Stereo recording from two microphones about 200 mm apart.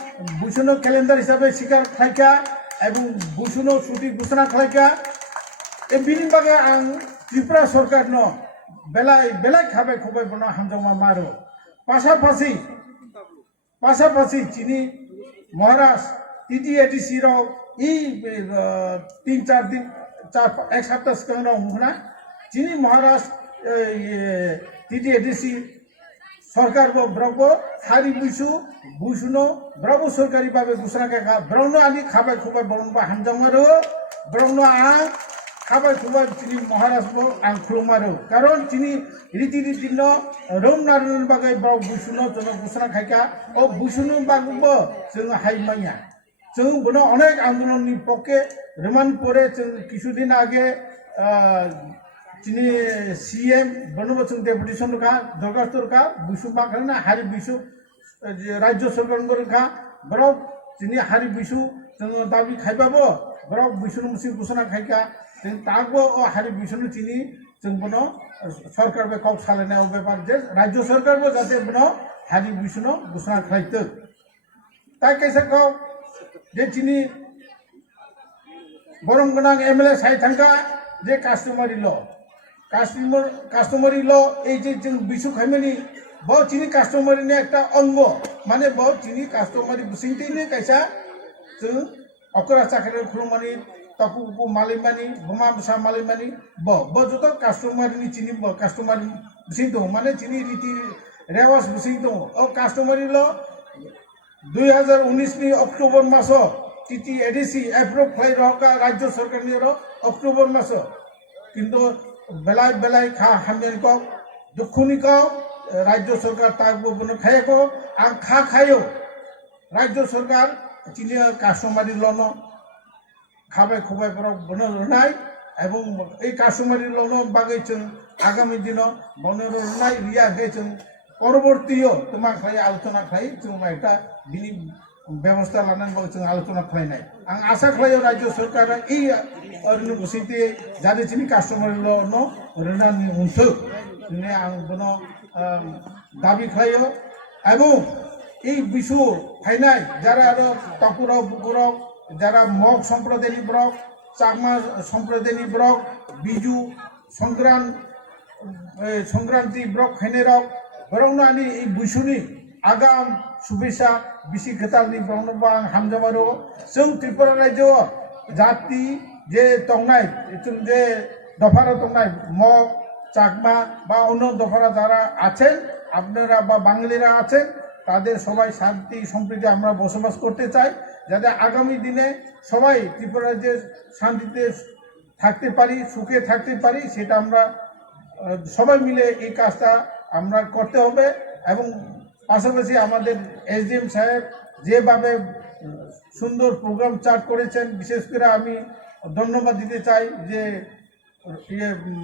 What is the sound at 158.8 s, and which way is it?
A man's voice, 55° left (ahead or behind).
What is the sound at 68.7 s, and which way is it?
A man's voice, 55° left (ahead or behind).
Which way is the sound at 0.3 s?
50° left (ahead or behind).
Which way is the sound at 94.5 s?
55° left (ahead or behind).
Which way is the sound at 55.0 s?
50° left (ahead or behind).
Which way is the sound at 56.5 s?
50° left (ahead or behind).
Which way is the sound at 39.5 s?
55° left (ahead or behind).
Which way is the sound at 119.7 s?
55° left (ahead or behind).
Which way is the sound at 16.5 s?
55° left (ahead or behind).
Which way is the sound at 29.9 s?
55° left (ahead or behind).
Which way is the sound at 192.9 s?
50° left (ahead or behind).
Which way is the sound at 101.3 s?
55° left (ahead or behind).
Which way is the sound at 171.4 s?
50° left (ahead or behind).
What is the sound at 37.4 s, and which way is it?
A man's voice, 50° left (ahead or behind).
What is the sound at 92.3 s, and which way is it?
A man's voice, 55° left (ahead or behind).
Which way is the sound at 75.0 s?
50° left (ahead or behind).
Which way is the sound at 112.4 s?
55° left (ahead or behind).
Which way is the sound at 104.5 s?
55° left (ahead or behind).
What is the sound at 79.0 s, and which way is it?
A man's voice, 55° left (ahead or behind).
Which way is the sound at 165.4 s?
50° left (ahead or behind).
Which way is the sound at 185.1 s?
55° left (ahead or behind).